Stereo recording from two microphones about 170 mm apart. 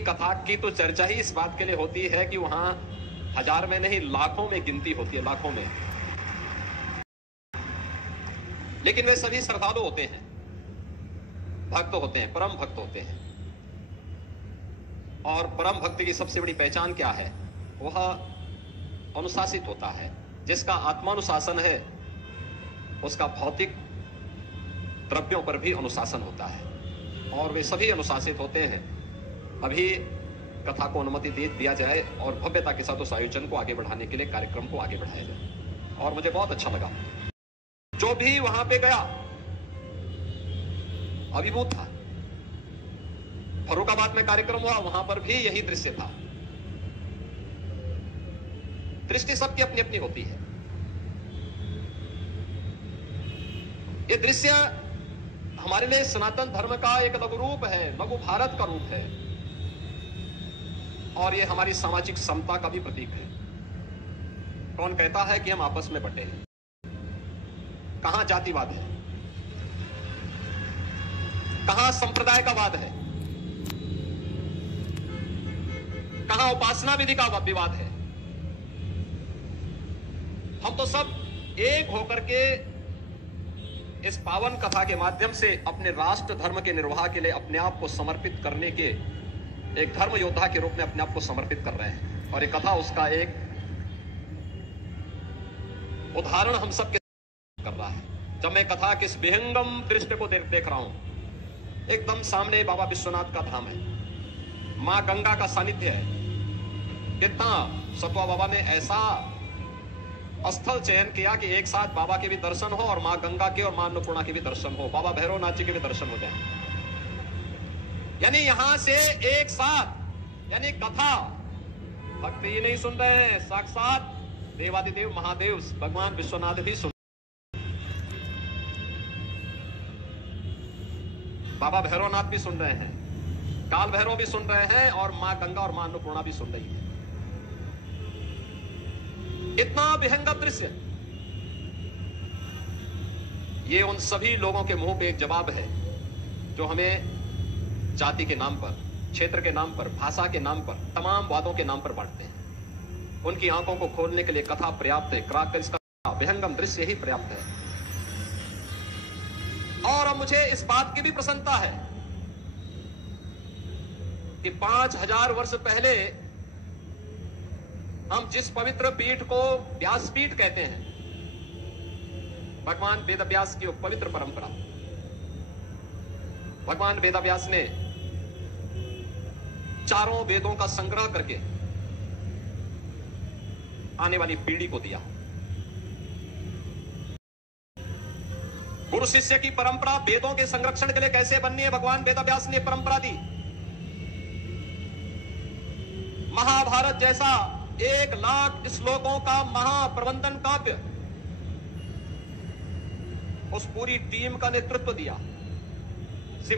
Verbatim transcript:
कथा की तो चर्चा ही इस बात के लिए होती है कि वहां हजार में नहीं लाखों में गिनती होती है, लाखों में। लेकिन वे सभी श्रद्धालु होते हैं, भक्त होते हैं, परम भक्त होते हैं। और परम भक्त की सबसे बड़ी पहचान क्या है? वह अनुशासित होता है। जिसका आत्मानुशासन है उसका भौतिक द्रव्यों पर भी अनुशासन होता है, और वे सभी अनुशासित होते हैं। अभी कथा को अनुमति दे दिया जाए और भव्यता के साथ उस आयोजन को आगे बढ़ाने के लिए कार्यक्रम को आगे बढ़ाया जाए। और मुझे बहुत अच्छा लगा, जो भी वहां पे गया अभिभूत था। फर्रुखाबाद में कार्यक्रम हुआ, वहां पर भी यही दृश्य था। दृष्टि सबकी अपनी अपनी होती है। ये दृश्य हमारे लिए सनातन धर्म का एक लघु रूप है, लघु भारत का रूप है, और ये हमारी सामाजिक समता का भी प्रतीक है। कौन कहता है कि हम आपस में बटे हैं? कहां जातिवाद है? कहां संप्रदाय का वाद है? कहां उपासना विधि का विवाद है? हम तो सब एक होकर के इस पावन कथा के माध्यम से अपने राष्ट्र धर्म के निर्वाह के लिए अपने आप को समर्पित करने के एक धर्म योद्धा के रूप में अपने आप को समर्पित कर रहे हैं। और ये कथा उसका एक उदाहरण हम सब के कर रहा है। जब मैं कथा के इस विहंगम दृश्य को देख, देख रहा हूं, एकदम सामने बाबा विश्वनाथ का धाम है, मां गंगा का सानिध्य है। कितना सतवा बाबा ने ऐसा स्थल चयन किया कि एक साथ बाबा के भी दर्शन हो और मां गंगा के और मां अन्नपूर्णा के भी दर्शन हो, बाबा भैरवनाथ जी के भी दर्शन हो जाए। यानी यहां से एक साथ, यानी कथा भक्त ही नहीं सुन रहे हैं, साक्षात देवादिदेव महादेव भगवान विश्वनाथ भी सुन। बाबा भैरवनाथ भी सुन रहे हैं, काल भैरव भी सुन रहे हैं, और मां गंगा और मां अन्नपूर्णा भी सुन रही है। इतना विहंगम दृश्य, ये उन सभी लोगों के मुंह पे एक जवाब है जो हमें जाति के नाम पर, क्षेत्र के नाम पर, भाषा के नाम पर, तमाम वादों के नाम पर बांटते हैं। उनकी आंखों को खोलने के लिए कथा पर्याप्त है, इसका विहंगम दृश्य ही पर्याप्त है। और अब मुझे इस बात की भी प्रसन्नता है कि पांच हजार वर्ष पहले हम जिस पवित्र पीठ को व्यासपीठ कहते हैं, भगवान वेदव्यास की पवित्र परंपरा, भगवान वेदव्यास ने चारों वेदों का संग्रह करके आने वाली पीढ़ी को दिया। गुरु शिष्य की परंपरा वेदों के संरक्षण के लिए कैसे बननी है, भगवान वेदव्यास ने परंपरा दी। महाभारत जैसा एक लाख श्लोकों का महाप्रबंधन काव्य, उस पूरी टीम का नेतृत्व दिया।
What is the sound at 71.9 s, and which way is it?
A man's voice, 45° right (ahead or behind).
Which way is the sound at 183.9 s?
35° right (ahead or behind).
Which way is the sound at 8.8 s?
45° right (ahead or behind).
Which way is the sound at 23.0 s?
40° right (ahead or behind).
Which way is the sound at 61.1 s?
40° right (ahead or behind).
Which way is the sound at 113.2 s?
45° right (ahead or behind).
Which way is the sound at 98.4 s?
40° right (ahead or behind).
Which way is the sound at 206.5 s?
35° right (ahead or behind).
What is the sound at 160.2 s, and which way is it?
A man's voice, 40° right (ahead or behind).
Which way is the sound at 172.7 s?
35° right (ahead or behind).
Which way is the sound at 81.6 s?
45° right (ahead or behind).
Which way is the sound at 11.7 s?
40° right (ahead or behind).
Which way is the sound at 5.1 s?
40° right (ahead or behind).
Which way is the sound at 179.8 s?
40° right (ahead or behind).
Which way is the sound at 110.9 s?
40° right (ahead or behind).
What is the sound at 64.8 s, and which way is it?
A man's voice, 40° right (ahead or behind).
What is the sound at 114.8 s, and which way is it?
Speech, 35° right (ahead or behind).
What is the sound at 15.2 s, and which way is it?
A man's voice, 40° right (ahead or behind).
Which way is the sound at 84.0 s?
40° right (ahead or behind).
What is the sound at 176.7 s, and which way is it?
Speech, 35° right (ahead or behind).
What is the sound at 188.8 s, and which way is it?
A man's voice, 45° right (ahead or behind).